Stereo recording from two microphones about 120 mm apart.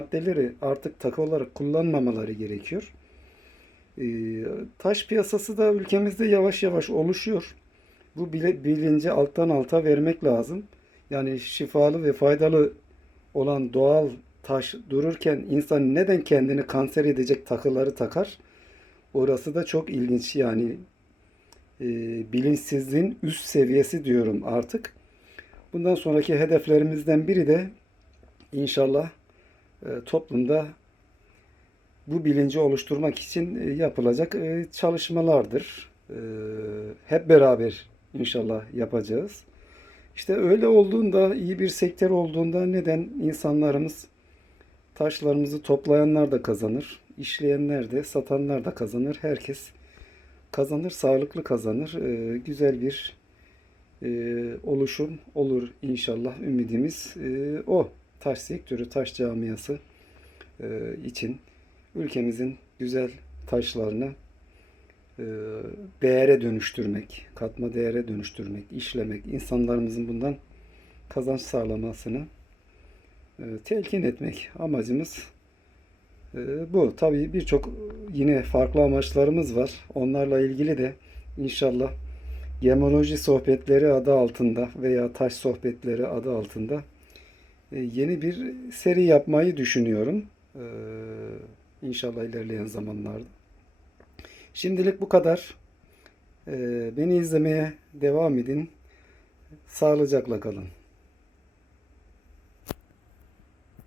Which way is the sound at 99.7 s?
15° right (ahead or behind).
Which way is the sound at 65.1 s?
15° right (ahead or behind).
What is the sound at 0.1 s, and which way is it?
Speech, 25° right (ahead or behind).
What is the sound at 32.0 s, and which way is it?
Speech, 20° right (ahead or behind).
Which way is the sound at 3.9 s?
25° right (ahead or behind).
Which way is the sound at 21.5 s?
25° right (ahead or behind).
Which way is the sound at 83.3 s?
25° right (ahead or behind).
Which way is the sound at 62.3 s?
25° right (ahead or behind).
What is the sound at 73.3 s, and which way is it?
Speech, 25° right (ahead or behind).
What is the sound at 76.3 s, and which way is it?
Speech, 20° right (ahead or behind).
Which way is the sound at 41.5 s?
20° right (ahead or behind).